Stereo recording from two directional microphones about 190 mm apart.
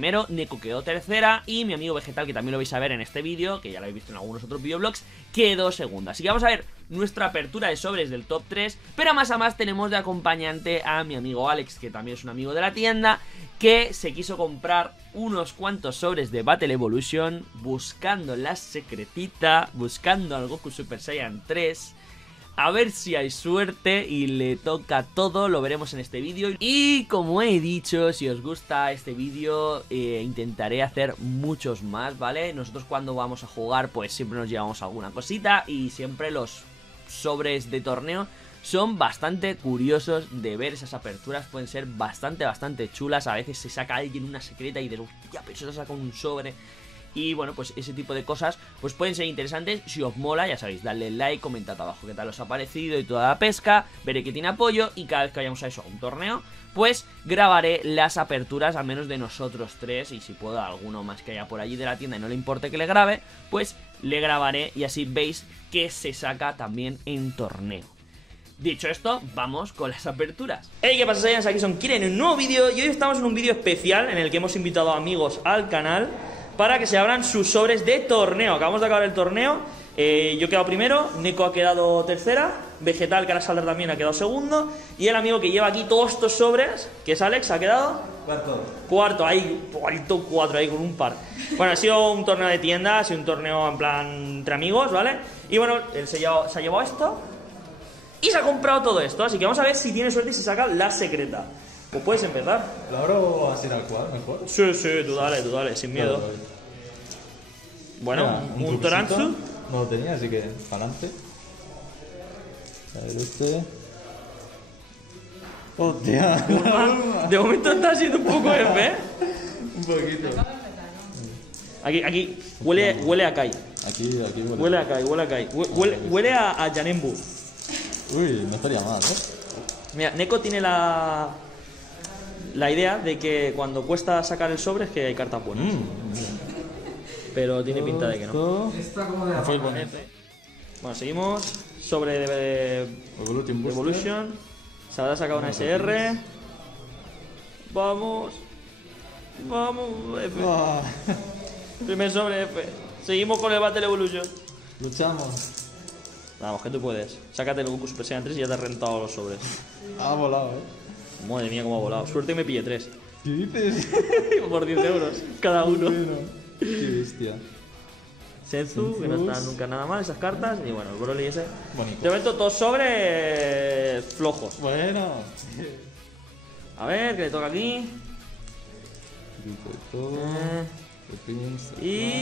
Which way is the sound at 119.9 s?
50° left (ahead or behind).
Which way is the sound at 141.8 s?
10° right (ahead or behind).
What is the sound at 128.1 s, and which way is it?
Speech, 35° left (ahead or behind).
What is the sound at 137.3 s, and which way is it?
Speech, 5° right (ahead or behind).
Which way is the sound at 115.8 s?
45° left (ahead or behind).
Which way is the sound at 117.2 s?
10° right (ahead or behind).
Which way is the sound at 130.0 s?
5° left (ahead or behind).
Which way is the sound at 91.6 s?
5° right (ahead or behind).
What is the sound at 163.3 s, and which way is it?
Speech, 45° left (ahead or behind).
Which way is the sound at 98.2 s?
5° right (ahead or behind).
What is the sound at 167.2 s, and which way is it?
Speech, 40° left (ahead or behind).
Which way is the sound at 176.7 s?
10° right (ahead or behind).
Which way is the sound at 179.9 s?
40° left (ahead or behind).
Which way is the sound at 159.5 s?
40° left (ahead or behind).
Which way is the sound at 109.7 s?
45° left (ahead or behind).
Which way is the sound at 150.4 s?
40° left (ahead or behind).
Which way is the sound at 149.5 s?
5° right (ahead or behind).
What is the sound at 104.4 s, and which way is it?
A man's voice, 10° right (ahead or behind).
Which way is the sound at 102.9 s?
50° left (ahead or behind).